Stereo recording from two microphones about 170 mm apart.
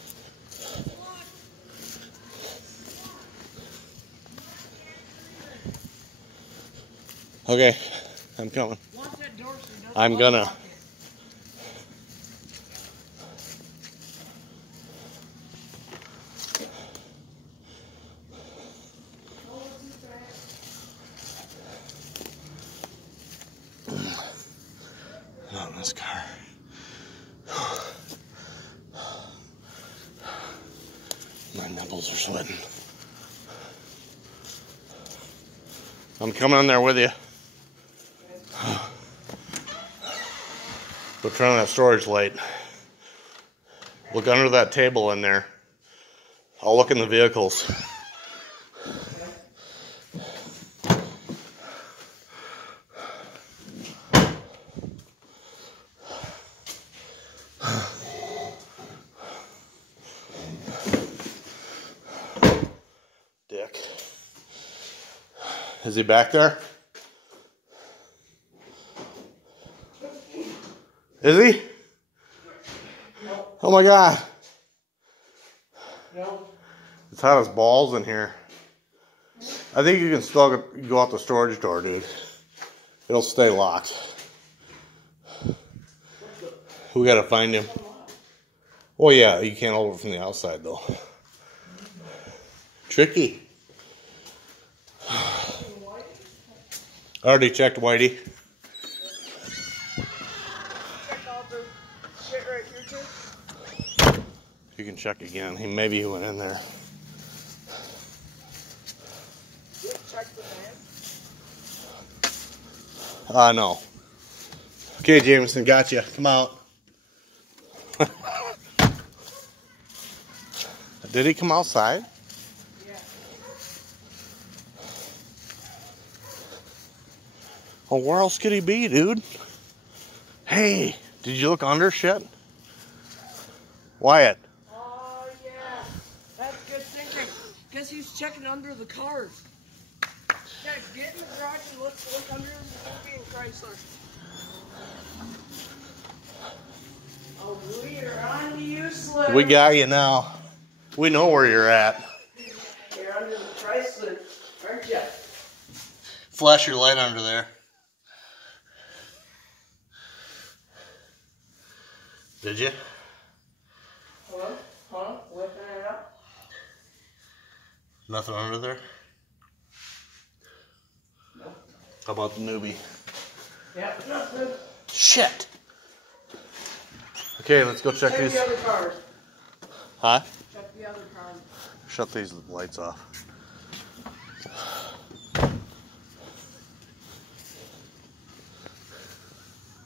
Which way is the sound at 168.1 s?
10° left (ahead or behind).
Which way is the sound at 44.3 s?
45° right (ahead or behind).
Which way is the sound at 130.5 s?
30° right (ahead or behind).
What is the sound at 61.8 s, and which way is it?
Wheeze, 50° right (ahead or behind).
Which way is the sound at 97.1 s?
35° right (ahead or behind).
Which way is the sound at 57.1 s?
25° right (ahead or behind).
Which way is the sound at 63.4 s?
30° right (ahead or behind).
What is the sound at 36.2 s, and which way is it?
Speech, 40° right (ahead or behind).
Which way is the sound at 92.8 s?
35° right (ahead or behind).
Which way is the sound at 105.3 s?
35° right (ahead or behind).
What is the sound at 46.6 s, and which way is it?
Speech, 45° right (ahead or behind).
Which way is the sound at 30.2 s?
30° right (ahead or behind).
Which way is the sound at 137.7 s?
75° right (ahead or behind).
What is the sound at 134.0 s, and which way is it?
Speech, 30° right (ahead or behind).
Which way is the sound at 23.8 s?
25° right (ahead or behind).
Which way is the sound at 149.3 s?
30° right (ahead or behind).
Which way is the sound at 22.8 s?
45° left (ahead or behind).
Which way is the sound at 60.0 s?
40° right (ahead or behind).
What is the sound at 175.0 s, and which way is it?
A man's voice, 25° right (ahead or behind).